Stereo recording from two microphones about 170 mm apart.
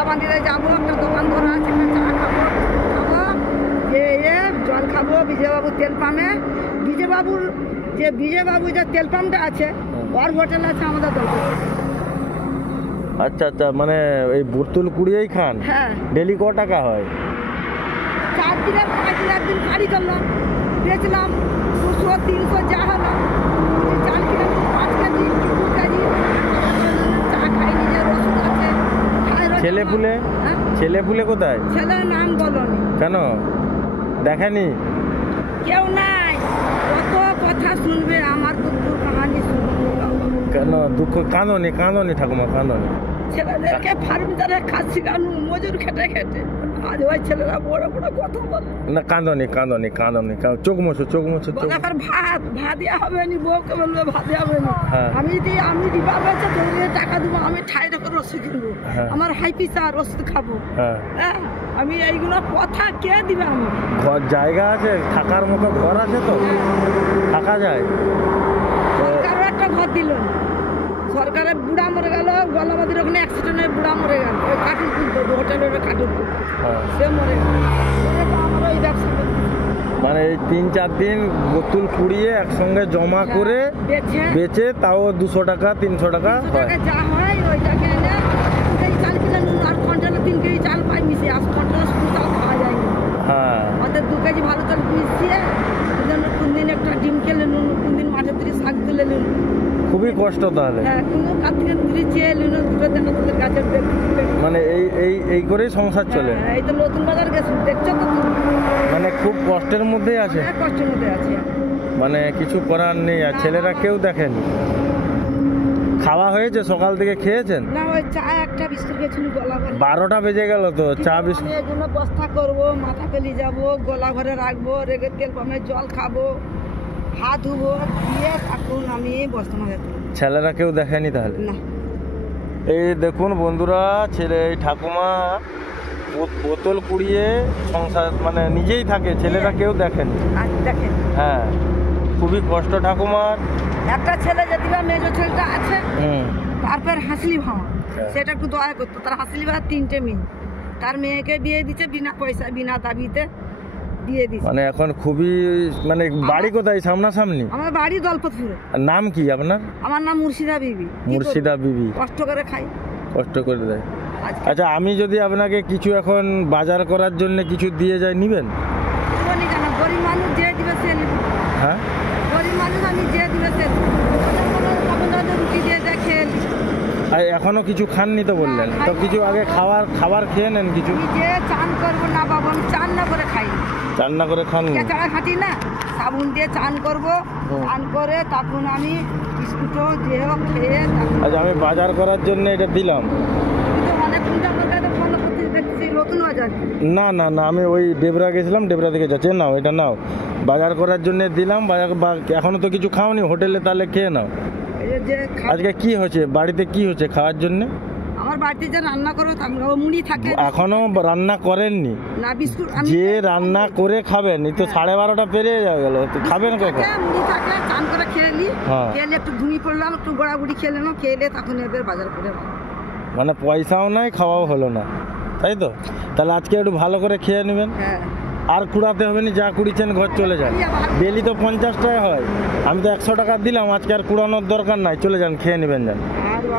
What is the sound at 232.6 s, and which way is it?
Speech, 50° right (ahead or behind).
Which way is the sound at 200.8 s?
65° right (ahead or behind).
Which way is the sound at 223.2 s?
50° right (ahead or behind).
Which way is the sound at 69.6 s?
30° right (ahead or behind).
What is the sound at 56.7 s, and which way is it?
Speech, 25° right (ahead or behind).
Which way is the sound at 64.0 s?
85° right.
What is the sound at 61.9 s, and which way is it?
Speech, 35° right (ahead or behind).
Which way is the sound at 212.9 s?
45° right (ahead or behind).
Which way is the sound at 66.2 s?
Centre (ahead or behind).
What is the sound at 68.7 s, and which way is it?
Vehicle, 5° left (ahead or behind).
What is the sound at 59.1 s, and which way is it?
Speech, 20° right (ahead or behind).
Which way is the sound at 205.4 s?
65° right (ahead or behind).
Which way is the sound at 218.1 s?
30° right (ahead or behind).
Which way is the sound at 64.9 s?
70° right (ahead or behind).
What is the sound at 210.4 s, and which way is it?
Speech, 50° right (ahead or behind).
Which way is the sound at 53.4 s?
25° right (ahead or behind).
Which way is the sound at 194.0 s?
5° right (ahead or behind).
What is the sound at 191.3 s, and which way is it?
Speech, 45° right (ahead or behind).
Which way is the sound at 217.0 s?
15° left (ahead or behind).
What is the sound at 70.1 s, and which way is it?
Vehicle, 10° right (ahead or behind).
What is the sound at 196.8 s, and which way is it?
Speech, 50° right (ahead or behind).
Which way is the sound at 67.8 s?
10° right (ahead or behind).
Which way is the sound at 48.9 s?
90° right.